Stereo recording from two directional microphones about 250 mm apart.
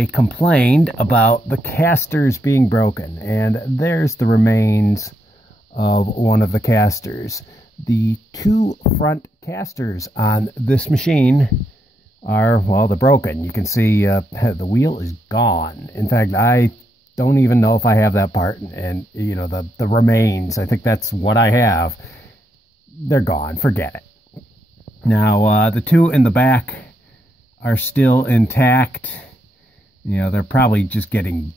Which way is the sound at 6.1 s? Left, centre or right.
Left.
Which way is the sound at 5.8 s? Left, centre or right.
Left.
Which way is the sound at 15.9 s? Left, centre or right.
Centre.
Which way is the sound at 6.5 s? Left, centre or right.
Centre.